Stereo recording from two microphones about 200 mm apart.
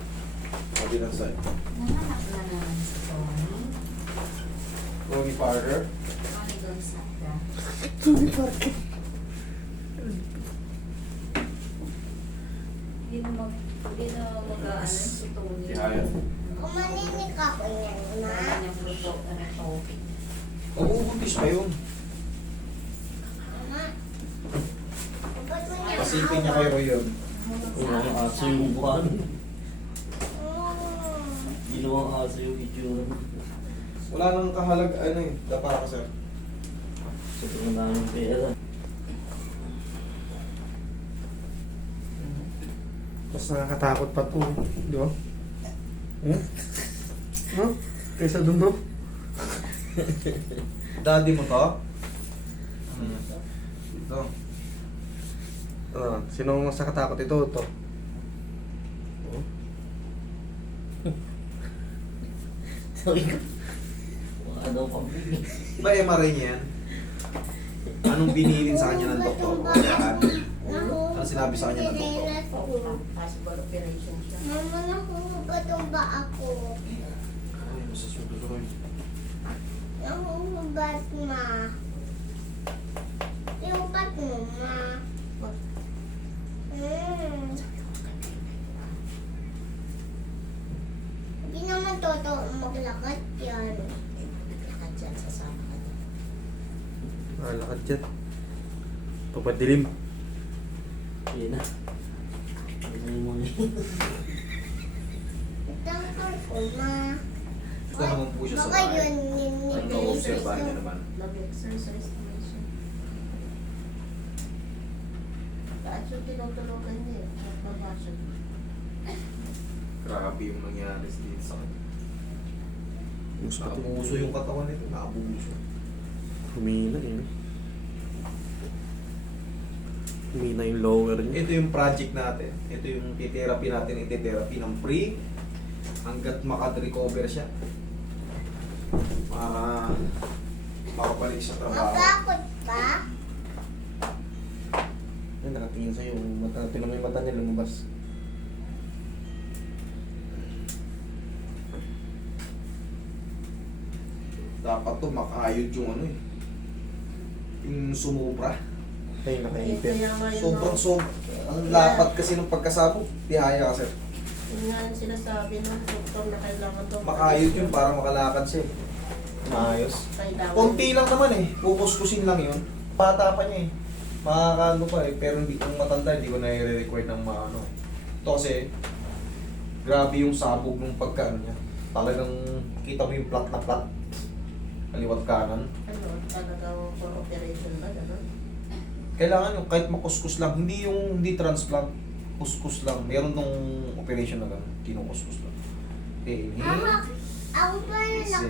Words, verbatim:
Kabilang side. Nanganak na naman si Tony. Tony Parker? Tony Gonzaga. Tony Parker. Hindi na mag... Hindi na mag-aanan si Tony. Kaya. Kumaninig ako yan, ma. Kaya niya fruto na ito. Pag-ubuntis pa yun. Mama. Pasipin niya kayo yun. Ginawang aso yung buwan. Ginawang aso yung itsura. Wala nang kahalag, ano eh, dapa ka sir. Sobrang daming pera. Mas nakakatakot pa ito, di ba? Hmm? Huh? Kaysa dun bro? Daddy mo to? Hmm. Ito. Uh, sinong mas nakatakot ito? Ito. Oh. Sorry ko. Wala daw pabili. Ba M R I niya yan? Anong binilin sa kanya ng doktor? Ano sinabi sa kanya ng doktor? Possible operation siya. Mama, nahuhubad ba ako? Ay, masasuduroy. Nahuhubad, ma. Nahuhubad mo, ma. Hmm. Hindi naman totoo maglakad yan. Maglakad yan, sasama ka na. Maglakad yan. Papadilim. Hindi na. Hindi mo na. Itangkal ko, ma. Ito naman po siya sa bahay. Baka yun, yun, yun. Ano obserbahan niya naman? Nag-exercise naman siya. Kahit yung tinutulugan niya, nagpapasok. Grabe yung nangyari dito sa kanya. Nakabuso yung katawan nito, nakabuso. Humina yun. Humina yung lower niya. Ito yung project natin. Ito yung therapy natin, iti-therapy ng pre hanggat makad-recover siya. Uh, makapalik sa trabaho. Magkakot ba? Yan, nakatingin sa'yo. Tingnan mo yung mata niya lumabas. Dapat to makayod yung ano eh. Yung sumubra. Ay, nakaipin. Sobrang sobrang. Ang lapat kasi ng pagkasabog. Tihaya ka sir. Yung nga yung sinasabi ng doktor na kailangan to. Makayod yun para makalakad siya. Maayos. Konti lang naman eh. Pukuskusin lang yun. Bata pa niya eh. Makakano pa eh. Pero hindi kong matanda, hindi ko na-require ng maano. Ito kasi, grabe yung sabog ng pagkaan niya. Talagang kita mo yung plat na plat. Kaliwat kanan. Ano? Talagang for operation ba? Gano'n? Kailangan yung kahit makuskus lang. Hindi yung hindi transplant. Kuskus lang. Meron nung operation na gano'n. Kinukuskus lang. Okay, inhale. Ako pa rin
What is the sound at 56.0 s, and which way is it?
Speech, 5° right (ahead or behind).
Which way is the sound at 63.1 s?
50° left (ahead or behind).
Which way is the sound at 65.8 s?
Centre (ahead or behind).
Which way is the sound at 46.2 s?
Centre (ahead or behind).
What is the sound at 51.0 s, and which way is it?
Speech, 10° left (ahead or behind).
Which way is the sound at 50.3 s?
55° left (ahead or behind).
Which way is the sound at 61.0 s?
55° left (ahead or behind).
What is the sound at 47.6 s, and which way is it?
Speech, 10° right (ahead or behind).